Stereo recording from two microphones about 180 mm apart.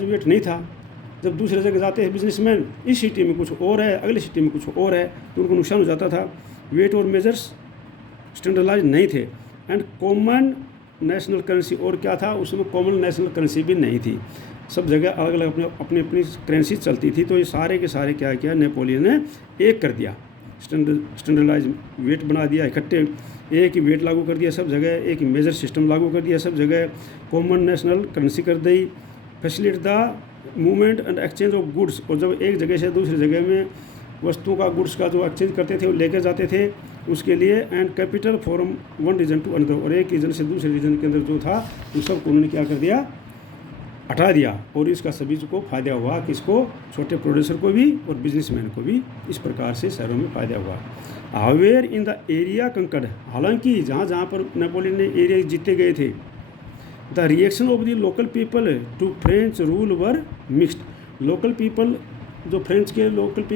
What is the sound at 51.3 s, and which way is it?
Speech, 60° left (ahead or behind).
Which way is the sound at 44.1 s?
60° left (ahead or behind).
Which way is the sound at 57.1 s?
60° left (ahead or behind).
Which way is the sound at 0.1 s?
50° left (ahead or behind).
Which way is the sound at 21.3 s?
60° left (ahead or behind).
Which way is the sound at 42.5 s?
50° left (ahead or behind).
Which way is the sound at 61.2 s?
55° left (ahead or behind).